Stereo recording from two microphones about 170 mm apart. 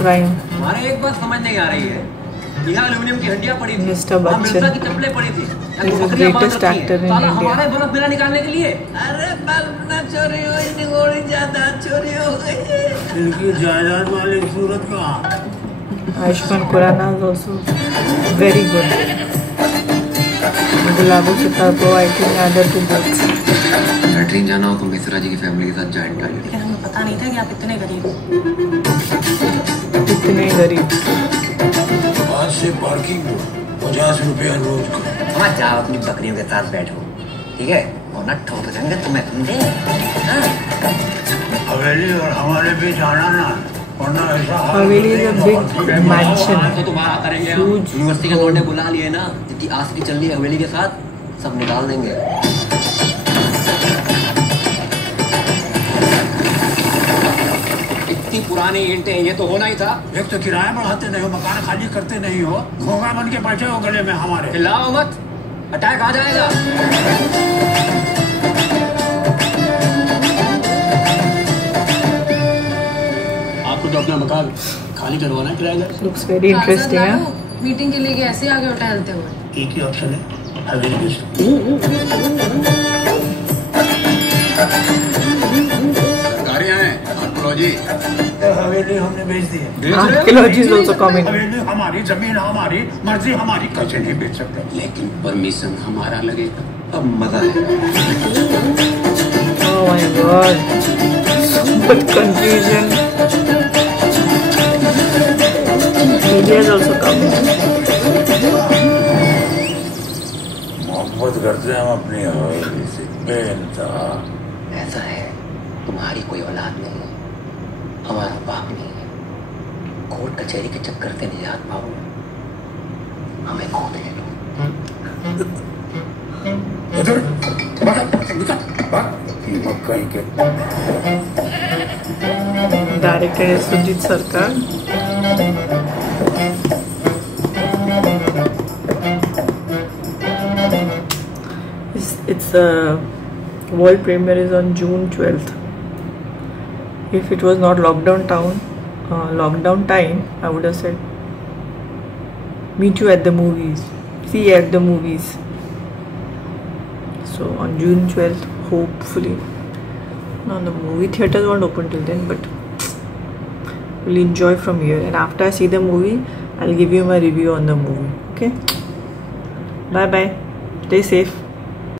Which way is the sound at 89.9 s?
5° right (ahead or behind).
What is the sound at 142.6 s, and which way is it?
Speech, 5° left (ahead or behind).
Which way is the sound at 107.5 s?
20° left (ahead or behind).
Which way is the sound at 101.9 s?
Centre (ahead or behind).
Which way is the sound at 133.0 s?
Centre (ahead or behind).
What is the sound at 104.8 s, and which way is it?
Music, 20° left (ahead or behind).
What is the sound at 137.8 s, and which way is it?
Music, 15° left (ahead or behind).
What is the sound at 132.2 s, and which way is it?
Music, 20° left (ahead or behind).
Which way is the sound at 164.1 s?
Centre (ahead or behind).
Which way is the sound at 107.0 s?
20° left (ahead or behind).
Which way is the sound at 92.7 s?
10° left (ahead or behind).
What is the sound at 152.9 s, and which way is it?
A woman's voice, centre (ahead or behind).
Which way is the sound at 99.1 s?
20° left (ahead or behind).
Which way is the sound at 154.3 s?
Centre (ahead or behind).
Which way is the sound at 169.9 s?
Centre (ahead or behind).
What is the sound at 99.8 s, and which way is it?
Speech, 15° left (ahead or behind).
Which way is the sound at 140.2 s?
15° left (ahead or behind).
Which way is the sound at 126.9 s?
15° left (ahead or behind).